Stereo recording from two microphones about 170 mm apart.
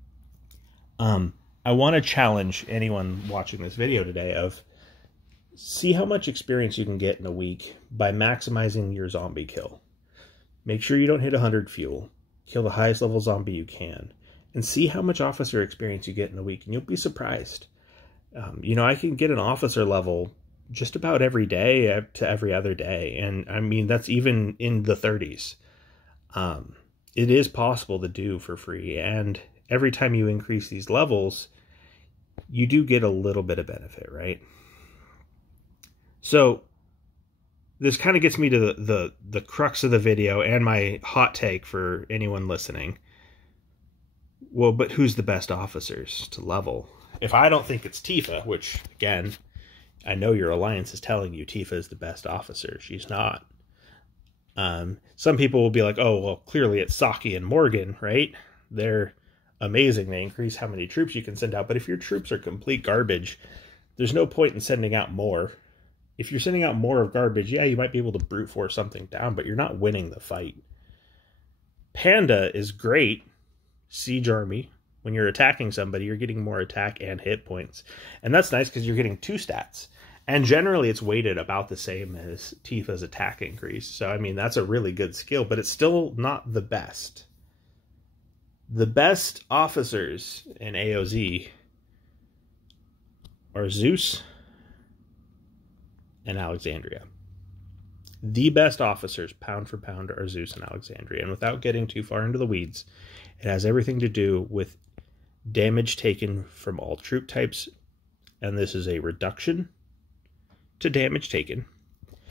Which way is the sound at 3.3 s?
20° left (ahead or behind).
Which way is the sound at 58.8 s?
5° left (ahead or behind).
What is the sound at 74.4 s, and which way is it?
Speech, 50° right (ahead or behind).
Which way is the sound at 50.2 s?
40° right (ahead or behind).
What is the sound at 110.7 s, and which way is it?
Speech, 40° right (ahead or behind).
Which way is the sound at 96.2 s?
40° right (ahead or behind).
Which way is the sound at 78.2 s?
5° left (ahead or behind).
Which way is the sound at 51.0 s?
50° right (ahead or behind).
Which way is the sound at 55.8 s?
40° right (ahead or behind).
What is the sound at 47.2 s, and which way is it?
Speech, 35° left (ahead or behind).